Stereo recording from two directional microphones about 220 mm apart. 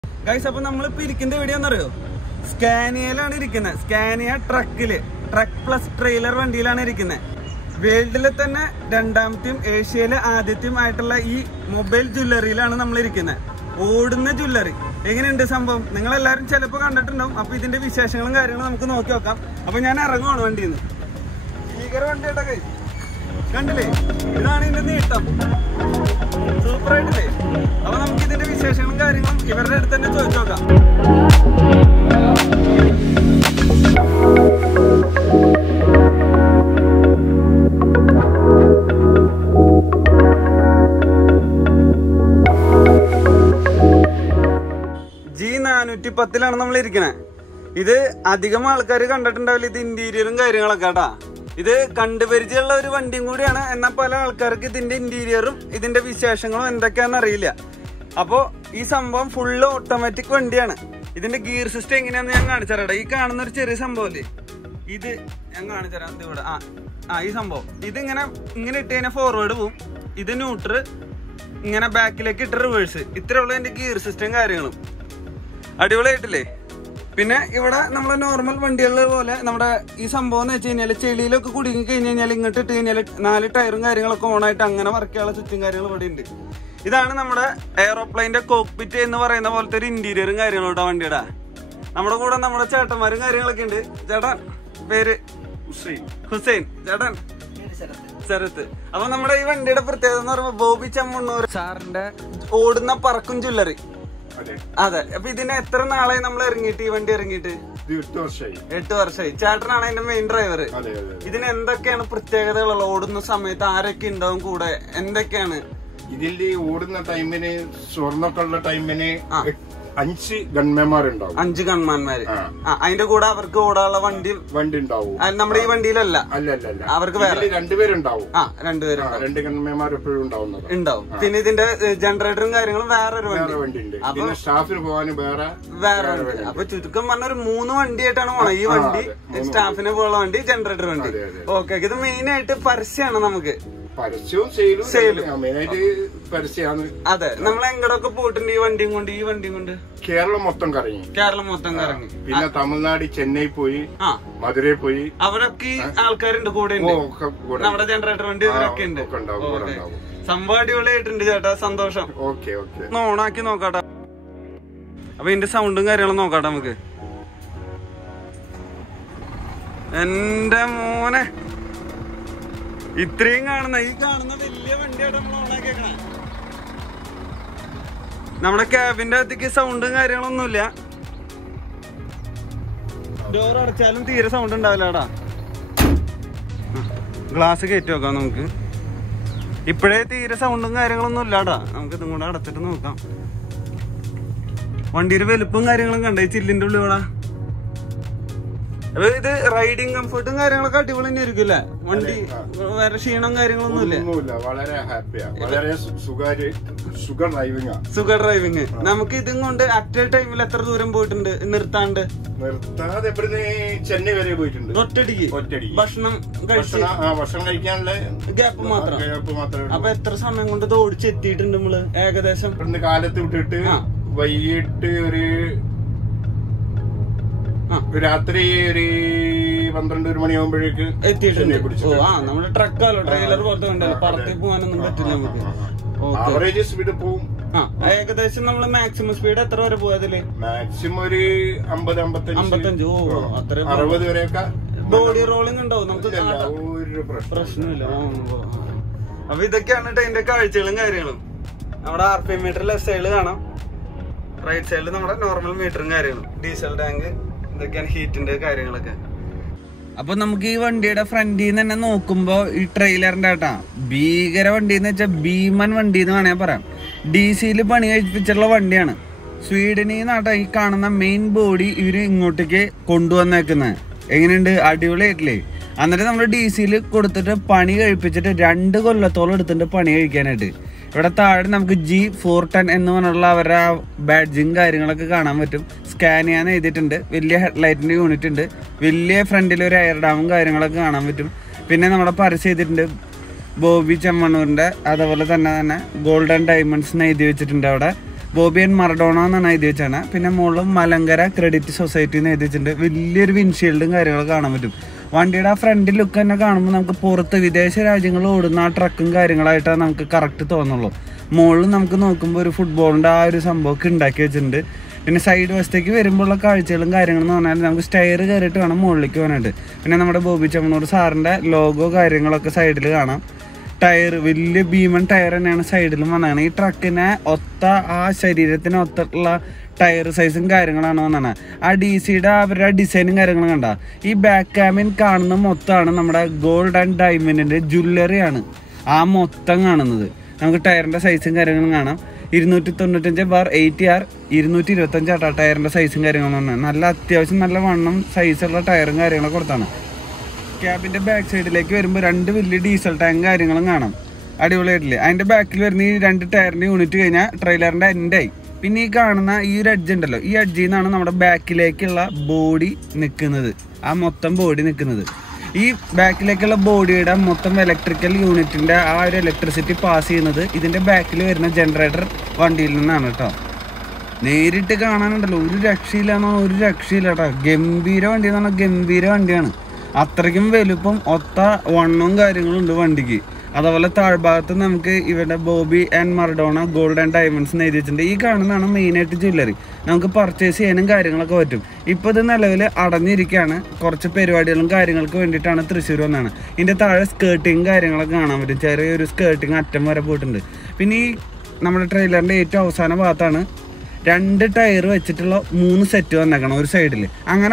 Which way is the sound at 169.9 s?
Centre (ahead or behind).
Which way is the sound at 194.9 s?
10° left (ahead or behind).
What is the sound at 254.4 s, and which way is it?
Speech, centre (ahead or behind).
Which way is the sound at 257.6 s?
35° left (ahead or behind).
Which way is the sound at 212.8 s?
Centre (ahead or behind).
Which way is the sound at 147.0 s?
15° right (ahead or behind).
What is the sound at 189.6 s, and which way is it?
Speech, 5° left (ahead or behind).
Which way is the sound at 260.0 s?
Centre (ahead or behind).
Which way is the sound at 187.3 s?
10° left (ahead or behind).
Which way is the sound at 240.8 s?
Centre (ahead or behind).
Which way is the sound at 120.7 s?
30° right (ahead or behind).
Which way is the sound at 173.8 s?
20° left (ahead or behind).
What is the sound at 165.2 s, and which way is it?
A man's voice, centre (ahead or behind).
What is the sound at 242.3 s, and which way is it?
A man's voice, 45° right (ahead or behind).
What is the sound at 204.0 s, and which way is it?
A man's voice, centre (ahead or behind).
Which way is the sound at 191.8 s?
5° left (ahead or behind).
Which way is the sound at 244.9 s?
45° right (ahead or behind).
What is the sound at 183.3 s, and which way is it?
Speech, 35° left (ahead or behind).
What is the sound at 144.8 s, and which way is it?
A man's voice, 15° right (ahead or behind).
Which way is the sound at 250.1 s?
5° right (ahead or behind).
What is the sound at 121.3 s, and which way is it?
A man's voice, 10° right (ahead or behind).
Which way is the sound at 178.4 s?
5° left (ahead or behind).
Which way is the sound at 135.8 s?
15° right (ahead or behind).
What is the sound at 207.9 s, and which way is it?
Speech, 25° right (ahead or behind).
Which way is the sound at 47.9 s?
10° right (ahead or behind).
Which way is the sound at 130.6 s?
15° right (ahead or behind).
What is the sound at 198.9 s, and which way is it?
Speech, 5° right (ahead or behind).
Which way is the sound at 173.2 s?
Centre (ahead or behind).